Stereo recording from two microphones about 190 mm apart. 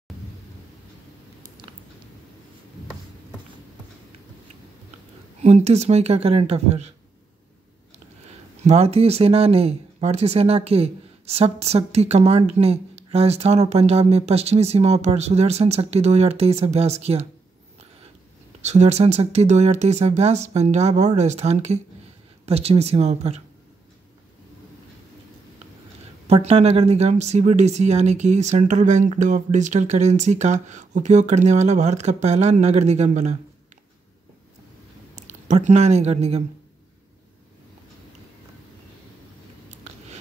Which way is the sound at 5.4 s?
35° right (ahead or behind).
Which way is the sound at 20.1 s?
35° right (ahead or behind).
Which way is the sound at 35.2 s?
40° right (ahead or behind).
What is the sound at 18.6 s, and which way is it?
Speech, 35° right (ahead or behind).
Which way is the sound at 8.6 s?
30° right (ahead or behind).